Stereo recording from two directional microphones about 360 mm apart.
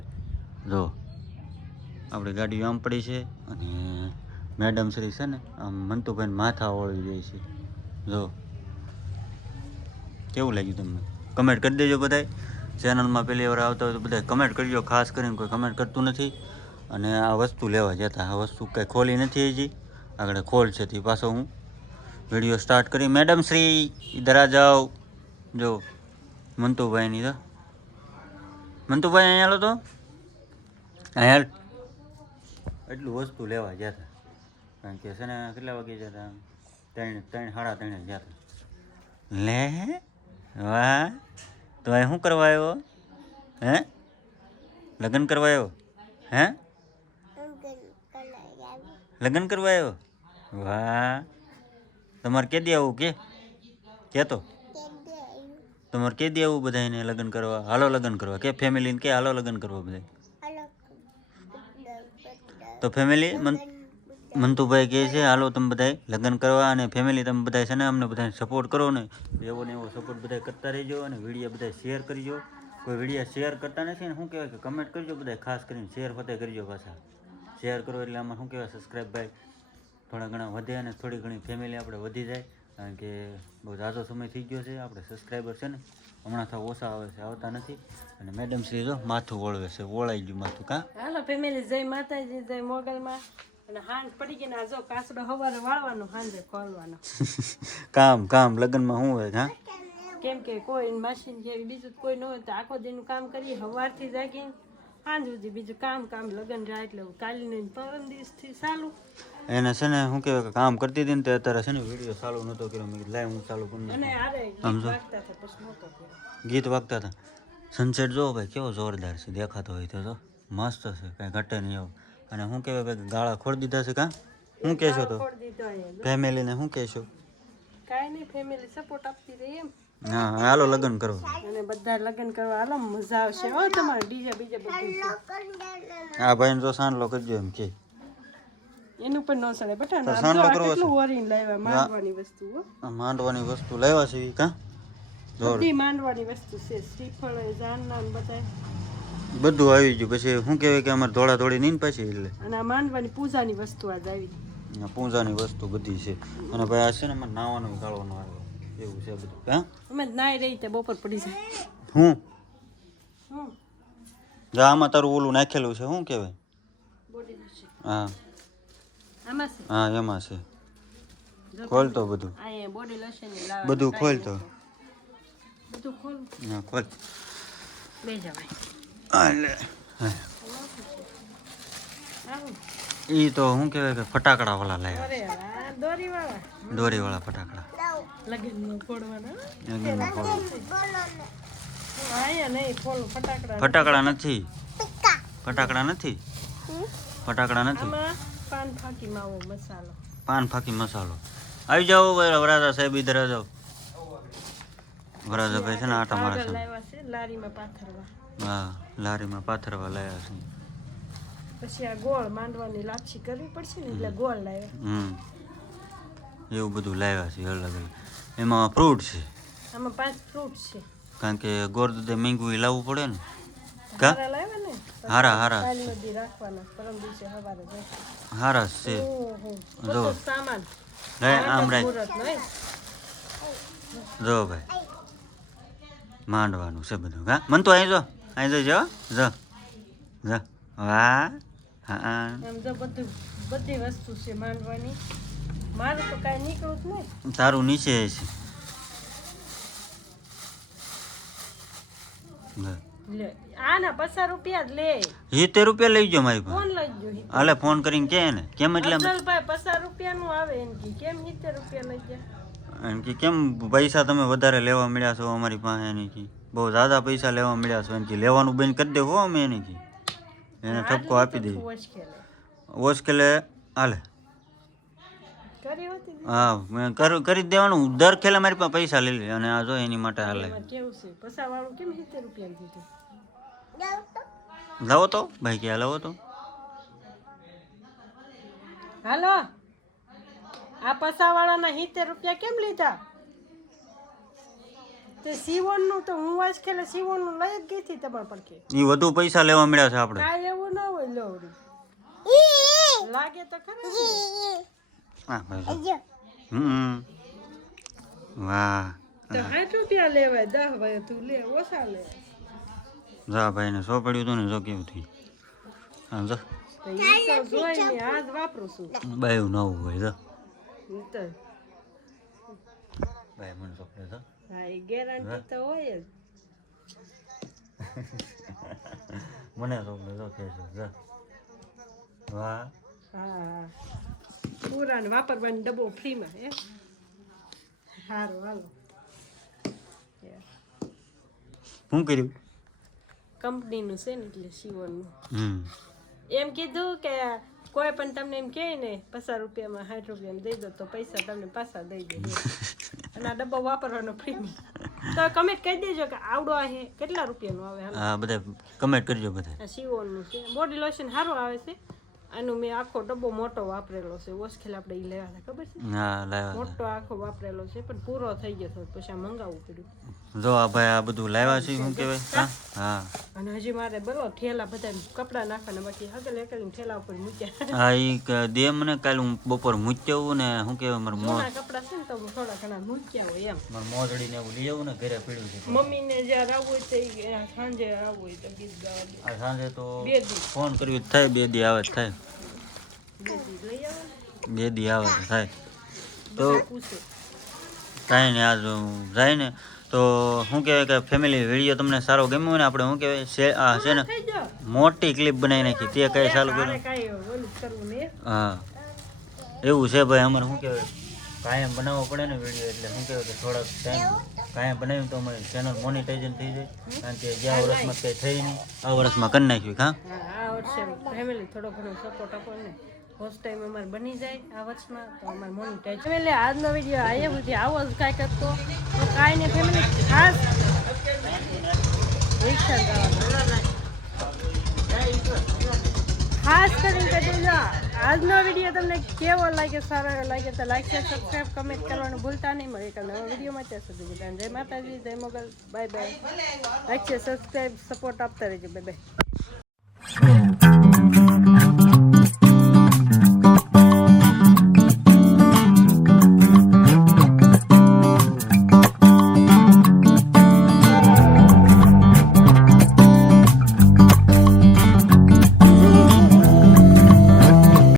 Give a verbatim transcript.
જો આપણી ગાડીઓ આમ પડી છે અને મેડમ શ્રી છે ને આમ મંતુભાઈ માથા ઓળી જાય છે. જો કેવું લાગ્યું તમને? કમેન્ટ કરી દેજો બધાય. ચેનલમાં પહેલી વાર આવતા હોય તો બધા કમેન્ટ કરજો. ખાસ કરીને કોઈ કમેન્ટ કરતું નથી. અને આ વસ્તુ લેવા જતા, આ વસ્તુ કંઈ ખોલી નથી હજી, આગળ ખોલ છે તે પાછો હું વિડીયો સ્ટાર્ટ કરી. મેડમ શ્રી ઇધર આ જાઓ. જો મંતુભાઈની તો મંતુભાઈ અહીંયા લો તો અહીંયા એટલું વસ્તુ લેવા જતા. કારણ કે છે ને કેટલા વાગે જતા? ત્રણ ત્રણ સાડા ત્રણે જતા. લે વાહ, તો અહીં શું કરવા આવ્યો? હે લગ્ન કરવા આવ્યો? હે લગ્ન કરવા આવ્યો? વાહ, તમારે કેદી આવું કે કહેતો? તમારે કેદી આવું બધાને લગ્ન કરવા? હાલો લગ્ન કરવા કે ફેમિલીને કે હાલો લગ્ન કરવા બધા? તો ફેમિલી મન મંતુભાઈ કહે છે હાલો તમે બધા લગ્ન કરવા. અને ફેમિલી તમે બધા છે ને અમને બધાને સપોર્ટ કરો ને, એવો ને એવો સપોર્ટ બધા કરતા રહેજો. અને વિડીયો બધા શેર કરજો. કોઈ વિડીયો શેર કરતા નથી ને શું કહેવાય કે કમેન્ટ કરજો બધા. ખાસ કરીને શેર ફતે કરજો પાછા. શેર કરો એટલે આમાં શું કહેવાય સબસ્ક્રાઈબ ભાઈ થોડા ઘણા વધે અને થોડી ઘણી ફેમિલી આપણે વધી જાય. કારણ કે બહુ ઝાઝો સમય થઈ ગયો છે. આપણે સબસ્ક્રાઈબર છે ને હમણાં થા ઓછા આવે છે, આવતા નથી. અને મેડમ શ્રી જો માથું વળવે છે, વળાઈ ગયું માથું. કા હાલો ફેમિલી, જય માતાજી, જય મોગલમાં. અને હાંજ પડી ગઈ ને જો કાસડો હવારે વાળવાનો, હાંજે ખોલવાનો. કામ કામ લગ્નમાં શું હોય? હા કેમ કે કોઈ મશીન જેવી બીજું કોઈ ન હોય તો આખો દિનનું કામ કરીએ સવારથી જાગીને સાંજ સુધી બીજું કામ કામ લગ્ન જાય એટલે કાલની પરમ દિવસથી ચાલુ. એને છે ને શું કહેવાય કે કામ કરતી હતી ને તે અત્યારે છે ને વિડીયો ચાલુ નહોતો કર્યો. મેં કીધું લાય હું ચાલુ કરું. ગીત વાગતા હતા. સનસેટ જો ભાઈ કેવો જોરદાર છે, દેખાતો હોય તો જો મસ્ત છે, કાંઈ ઘટે નહીં એવું. અને શું કહેવાય ભાઈ ગાળા ખોડી દીધા છે. કાં શું કહેશો તો ફેમિલીને શું કહેશો? કાંઈ નહીં, ફેમિલી સપોર્ટ આપતી રહી એમ. હા હાલો લગ્ન કરો અને બધા લગ્ન કરવા હાલો, મજા આવશે. હો તમારે ડીજે બીજે બધું. હા ભાઈ તો સાંડલો કરજો એમ કે એનું પણ ન સડે બેટા. ના સાંડલો કરવો છે. કેટલું ઓરીન લાવ્યા માંડવાની વસ્તુ. હો માંડવાની વસ્તુ લાવ્યા છે. કા બધી માંડવાની વસ્તુ છે, શ્રીફળ જાનના બતાય બધું આવી ગયું. પછી શું કહેવાય કે અમારે ધોળા ધોળી નહીં પાછી એટલે. અને આ માંડવાની પૂજાની વસ્તુ આજ આવી. પૂજાની વસ્તુ બધી છે. અને ભાઈ આ છે ને અમારે નાવાનું ગાળવાનું આવ્યો એવું છે બધું. હા અમે નાઈ રહી તે બપોર પડી જાય. હું હું જા આમાં તારું ઓલું નાખેલું છે શું કહેવાય? Body lotion. હા આમાં છે. હા એમાં છે. ખોલ તો બધું. આ એ બોડી લોશન લાવ બધું ખોલ તો બધું ખોલ. હા ખોલ બે જવાય. આ લે ઈ તો શું કહેવાય કે ફટાકડા વાળા લાવ્યા. અરે આ દોરી વાળા દોરી વાળા ફટાકડા લગનમાં ફોડવાના. લગનમાં ફોડવાના. આયા નહીં ફોડ ફટાકડા. ફટાકડા નથી. ફટાકડા નથી. ફટાકડા નથી. આમાં પાન ફાકી માવો મસાલો. પાન ફાકી મસાલો. આવી જાઓ વરાજા સાહેબ, ઇધર આ જાઓ. વરાજા ભાઈ છે ને આટા મારે છે. લાવ્યા છે લારીમાં પાથરવા. હા લારીમાં પાથરવા લાવ્યા છે. પછી આ ગોળ માંડવાની લાપસી કરવી પડશે ને એટલે ગોળ લાવ્યા. હમ એવું બધું લાવ્યા છે અલગ અલગ. એમાં ફ્રૂટ છે. આમાં પાંચ ફ્રૂટ છે. કારણ કે ગોળ દૂધ મેંગું લાવવું પડે ને. કા લાવ્યા ને હારા હારા કાલ નદી રાખવાના પરમ દિવસે સવારે જશે. હારા છે જો સામાન. લે આમ રાખ જો ભાઈ. માંડવાનું છે બધું. હા મન તો અહીં જો અહીં જોજો જો જો વાહ હા એમ જો બધું બધી વસ્તુ છે માંડવાની. મારું તો કાંઈ નીકળું જ નહીં. તારું નીચે છે લે આના પચાસ રૂપિયા લે સિત્તેર રૂપિયા લઈ ગયો મારી ફોન લઈ ગયો હાલે ફોન કરીને કે ને કેમ એટલે ભાઈ પચાસ રૂપિયા નું આવે એમ કે કેમ સિત્તેર રૂપિયા લઈ ગયા એમ કે કેમ પૈસા તમે વધારે લેવા મળ્યા છો અમારી પાસે એની કે બહુ જ્યાદા પૈસા લેવા મળ્યા છો એમ કે લેવાનું બંધ કરી દેવો અમે એની કે એને ઠપકો આપી દઈએ ઓછકેલે હાલે હા મેં કરી દેવાનું દર ખેલે મારી પાસે પૈસા લઈ લે અને આ જો એની માટે હાલે લાવો તો ભાઈ ક્યાં લાવો તો હાલો આ પસાવાળા ના સિત્તેર રૂપિયા કેમ લીધા તો સીવન નું તો હું આજ ખેલે સીવન નું લઈ જ ગઈ હતી તમારા પડકે ઈ વધુ પૈસા લેવા મળ્યા છે આપણે કાઈ એવું ન હોય લોડી લાગે તો ખરા હા ભાઈ હમ વાહ તો સાઠ રૂપિયા લેવાય દસ ભાઈ તું લે ઓછા લે જા ભાઈ ને સો પડ્યું તો ને જો કેવું થયું હા જો જોઈને હાથ વાપરું છું બાયું નવું હોય જો ભાઈ મને ચોકલેટ તો હા એ ગેરંટી તો હોય જ મને ચોકલેટ તો કે છે વાહ હા પૂરાને વાપરવાનો ડબ્બો ફ્રીમાં હે સારું હાલો શું કર્યું કંપનીનું છે ને એટલે સીવનનું હમ એમ કીધું કે કોઈ પણ તમને એમ કહે ને પચાસ રૂપિયામાં સાઠ રૂપિયામાં દઈ દો તો પૈસા તમને પાછા દઈ દે અને આ ડબ્બો વાપરવાનો ફ્રીમાં તો કમેન્ટ કરી દેજો કે આવડો છે કેટલા રૂપિયાનું આવે હા બધા કમેન્ટ કરજો બધા સીવનનું છે બોડી લોશન સારું આવે છે આનું મેં આખો ડબ્બો મોટો વાપરેલો છે ઓછખેલ આપણે ઈ લેવા હતા ખબર છે હા લાવ્યા મોટો આખો વાપરેલો છે પણ પૂરો થઈ ગયો તો પછી આ મંગાવવું પડ્યું જો આ ભાઈ આ બધું લાવ્યા છે શું કહેવાય હા અને હજી મારે બોલો ઠેલા બધા કપડા નાખવાના બાકી હગલ એકલી ઠેલા ઉપર મૂક્યા હા ઈ દે મને કાલ હું બપોર મૂક્યું ને શું કહેવાય મારા મોં કપડા છે ને તો થોડા ઘણા મૂક્યા હોય એમ મારા મોજડી ને એવું લઈ આવું ને ઘરે પડ્યું છે મમ્મી ને જ્યારે આવવું હોય તો સાંજે આવવું હોય તો ગીત ગાવા આ સાંજે તો ફોન કર્યો થાય બે દી આવે થાય બે દી આવે થાય તો કાંઈ નહીં આજ જાય ને તો શું કહેવાય કે ફેમિલી વિડીયો તમને સારો ગમ્યો હોય ને આપણે શું કહેવાય છે આ છે ને મોટી ક્લિપ બનાવી નાખી તે કઈ ચાલુ કર્યું હા એવું છે ભાઈ અમારે શું કહેવાય કાયમ બનાવવો પડે ને વિડીયો એટલે શું કહેવાય કે થોડાક ટાઈમ કાયમ બનાવ્યું તો અમારી ચેનલ મોનિટાઇઝેશન થઈ જાય કારણ કે ગયા વર્ષમાં કંઈ થઈ નહીં આ વર્ષમાં કરી નાખ્યું હા આ વર્ષે ફેમિલી થોડો ઘણો સપોર્ટ આપો ને ફર્સ્ટ ટાઈમ અમારે બની જાય આ વર્ષમાં તો અમારે મોનિટાઇઝ એટલે આજનો વિડીયો આવ્યો બધી આવો જ કાંઈ કરતો તો કાંઈ ને ફેમિલી ખાસ ખાસ કરીને કહેજો આજનો વિડીયો તમને કેવો લાગે સારો લાગે તો લાઈક શેર સબસ્ક્રાઈબ કમેન્ટ કરવાનું ભૂલતા નહીં મળે એક નવા વિડીયોમાં ત્યાં સુધી બધાને જય માતાજી જય Mughal bye bye like share subscribe support આપતા રહેજો બાય બાય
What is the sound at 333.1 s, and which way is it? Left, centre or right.
Speech, right.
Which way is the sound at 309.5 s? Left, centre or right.
Right.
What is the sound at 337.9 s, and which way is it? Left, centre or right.
A woman's voice, right.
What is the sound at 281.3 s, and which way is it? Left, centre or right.
Speech, centre.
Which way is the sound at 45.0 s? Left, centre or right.
Centre.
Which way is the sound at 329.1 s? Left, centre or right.
Centre.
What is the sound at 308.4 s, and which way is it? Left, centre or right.
Speech, centre.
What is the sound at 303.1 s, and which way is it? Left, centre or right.
Speech, centre.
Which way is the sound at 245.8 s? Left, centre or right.
Centre.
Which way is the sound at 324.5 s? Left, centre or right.
Right.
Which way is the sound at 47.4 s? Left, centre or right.
Centre.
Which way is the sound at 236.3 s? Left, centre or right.
Centre.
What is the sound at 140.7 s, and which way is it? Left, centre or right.
Speech, centre.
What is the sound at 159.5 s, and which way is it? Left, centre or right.
Speech, right.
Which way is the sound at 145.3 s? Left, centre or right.
Centre.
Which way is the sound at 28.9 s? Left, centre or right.
Centre.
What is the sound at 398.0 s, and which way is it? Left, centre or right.
Speech, centre.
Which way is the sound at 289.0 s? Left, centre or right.
Centre.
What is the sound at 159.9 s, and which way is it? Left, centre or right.
Speech, centre.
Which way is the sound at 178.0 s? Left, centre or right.
Centre.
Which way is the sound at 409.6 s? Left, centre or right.
Centre.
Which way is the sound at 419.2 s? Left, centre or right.
Centre.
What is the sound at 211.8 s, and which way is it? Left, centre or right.
Speech, centre.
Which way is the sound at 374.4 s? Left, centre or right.
Centre.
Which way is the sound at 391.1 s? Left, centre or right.
Centre.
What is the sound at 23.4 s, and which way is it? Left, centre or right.
Speech, centre.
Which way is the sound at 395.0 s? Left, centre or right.
Left.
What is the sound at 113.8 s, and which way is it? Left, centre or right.
A woman's voice, left.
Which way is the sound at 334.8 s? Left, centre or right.
Right.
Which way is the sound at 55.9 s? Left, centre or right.
Centre.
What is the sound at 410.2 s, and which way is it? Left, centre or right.
Speech, centre.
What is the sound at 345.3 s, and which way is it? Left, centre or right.
Speech, centre.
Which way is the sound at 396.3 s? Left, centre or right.
Centre.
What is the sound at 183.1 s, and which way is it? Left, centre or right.
Speech, centre.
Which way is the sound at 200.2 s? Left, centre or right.
Centre.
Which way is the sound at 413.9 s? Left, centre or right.
Right.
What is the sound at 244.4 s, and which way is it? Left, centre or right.
A woman's voice, centre.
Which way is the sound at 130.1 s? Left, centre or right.
Centre.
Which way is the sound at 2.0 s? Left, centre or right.
Centre.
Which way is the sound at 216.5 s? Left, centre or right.
Centre.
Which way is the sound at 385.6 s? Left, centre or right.
Right.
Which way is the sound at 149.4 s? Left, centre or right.
Centre.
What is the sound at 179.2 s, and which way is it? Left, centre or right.
Speech, right.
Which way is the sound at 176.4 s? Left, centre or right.
Centre.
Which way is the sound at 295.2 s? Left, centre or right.
Centre.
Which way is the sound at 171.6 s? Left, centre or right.
Centre.